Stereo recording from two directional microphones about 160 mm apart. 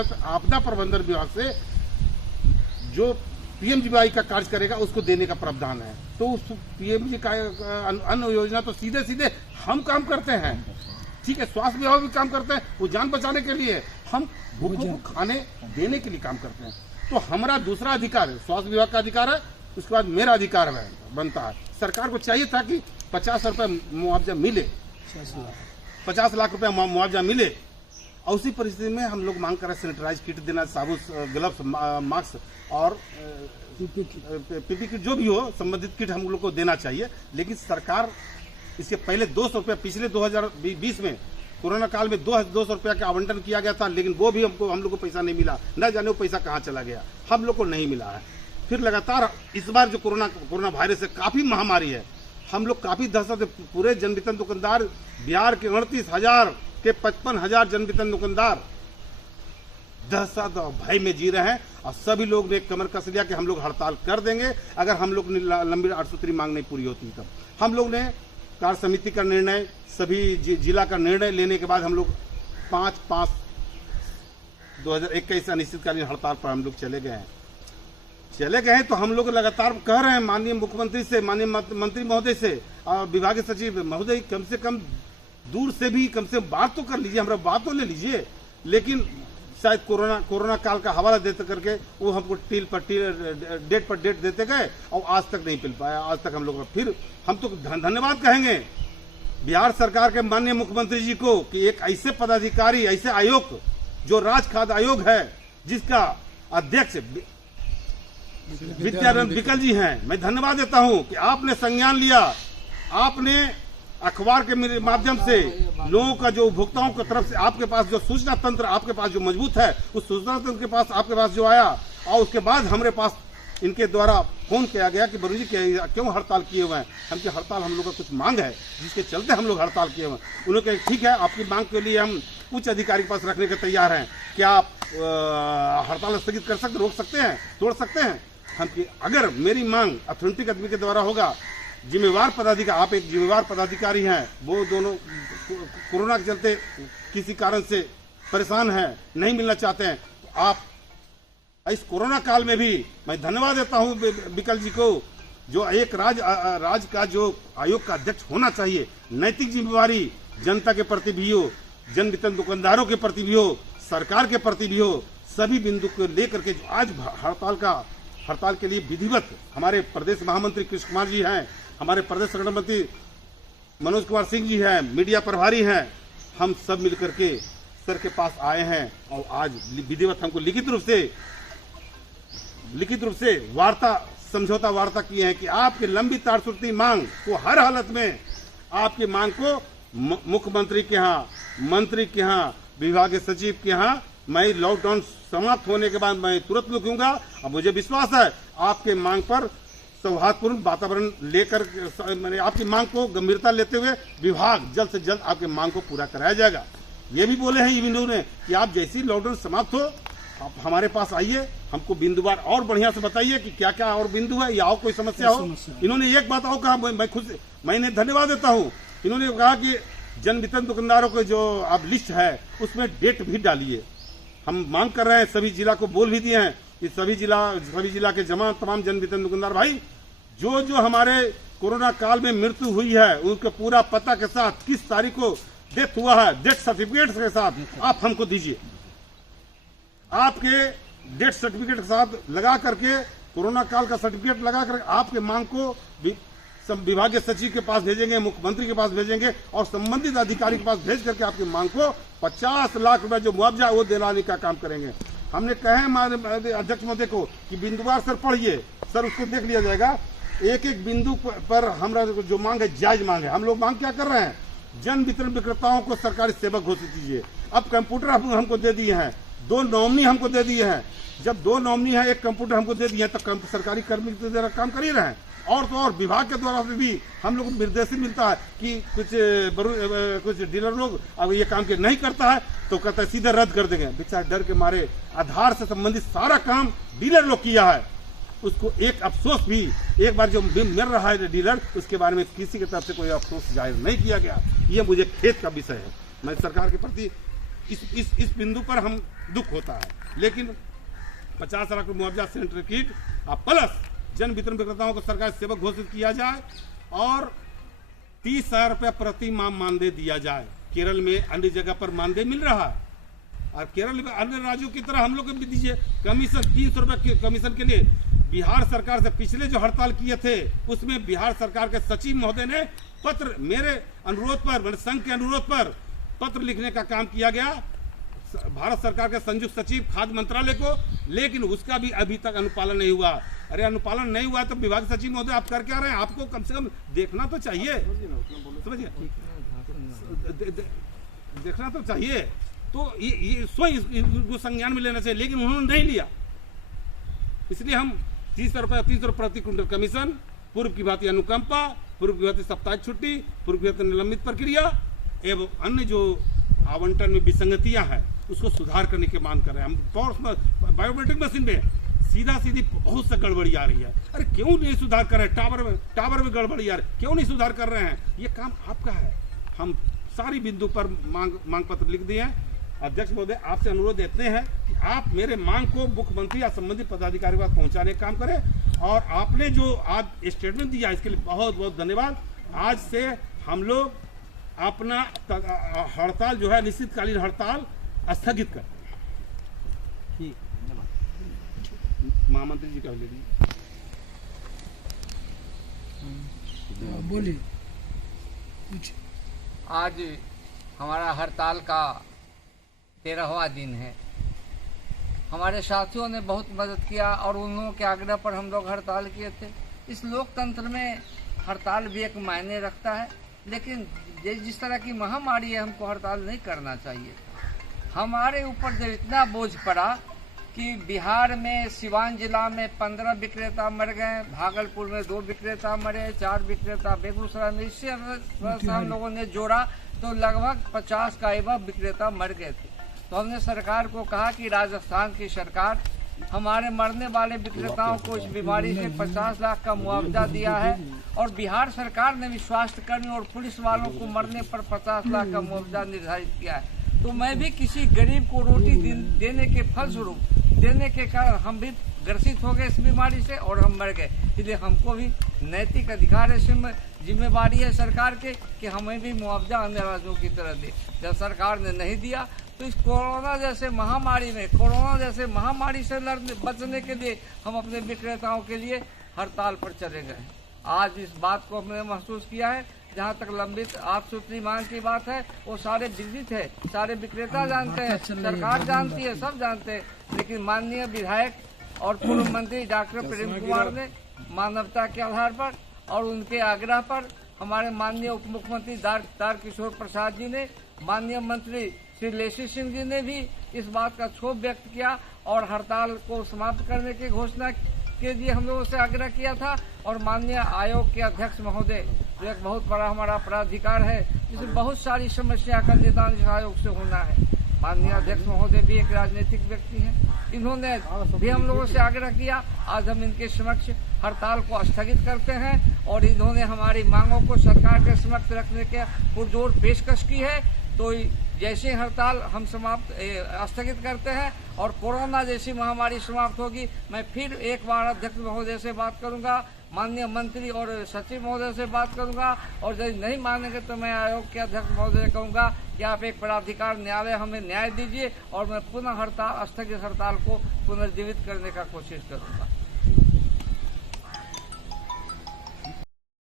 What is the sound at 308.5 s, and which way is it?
A man's voice, 50° left (ahead or behind).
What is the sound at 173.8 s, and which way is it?
Speech, 15° left (ahead or behind).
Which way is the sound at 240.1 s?
20° left (ahead or behind).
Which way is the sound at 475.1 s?
10° right (ahead or behind).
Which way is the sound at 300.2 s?
65° left (ahead or behind).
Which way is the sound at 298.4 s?
45° left (ahead or behind).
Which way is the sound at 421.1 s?
10° left (ahead or behind).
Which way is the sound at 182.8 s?
15° left (ahead or behind).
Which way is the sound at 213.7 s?
15° left (ahead or behind).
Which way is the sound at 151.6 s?
15° left (ahead or behind).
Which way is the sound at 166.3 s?
20° left (ahead or behind).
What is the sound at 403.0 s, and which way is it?
A man's voice, 5° left (ahead or behind).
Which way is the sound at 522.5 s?
Centre (ahead or behind).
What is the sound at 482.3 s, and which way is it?
A man's voice, 10° right (ahead or behind).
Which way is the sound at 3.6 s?
15° left (ahead or behind).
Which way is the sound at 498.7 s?
10° right (ahead or behind).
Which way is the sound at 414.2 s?
Centre (ahead or behind).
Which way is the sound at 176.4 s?
10° left (ahead or behind).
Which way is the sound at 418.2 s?
Centre (ahead or behind).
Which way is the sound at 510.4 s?
10° right (ahead or behind).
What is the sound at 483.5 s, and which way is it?
A man's voice, 10° right (ahead or behind).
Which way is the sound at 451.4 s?
5° right (ahead or behind).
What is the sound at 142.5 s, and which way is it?
A man's voice, 20° left (ahead or behind).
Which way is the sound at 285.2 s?
15° left (ahead or behind).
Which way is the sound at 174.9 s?
Centre (ahead or behind).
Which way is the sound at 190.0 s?
15° left (ahead or behind).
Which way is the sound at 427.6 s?
5° right (ahead or behind).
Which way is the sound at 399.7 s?
5° left (ahead or behind).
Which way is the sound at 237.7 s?
15° left (ahead or behind).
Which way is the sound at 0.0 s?
10° left (ahead or behind).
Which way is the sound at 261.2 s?
20° left (ahead or behind).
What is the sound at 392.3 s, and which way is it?
A man's voice, 40° left (ahead or behind).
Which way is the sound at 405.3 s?
Centre (ahead or behind).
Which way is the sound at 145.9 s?
15° left (ahead or behind).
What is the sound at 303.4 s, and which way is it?
A man's voice, 50° left (ahead or behind).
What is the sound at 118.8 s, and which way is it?
Speech, 15° left (ahead or behind).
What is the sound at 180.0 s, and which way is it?
Speech, 15° left (ahead or behind).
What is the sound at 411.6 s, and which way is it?
Speech, centre (ahead or behind).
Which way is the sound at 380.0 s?
50° left (ahead or behind).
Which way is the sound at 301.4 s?
55° left (ahead or behind).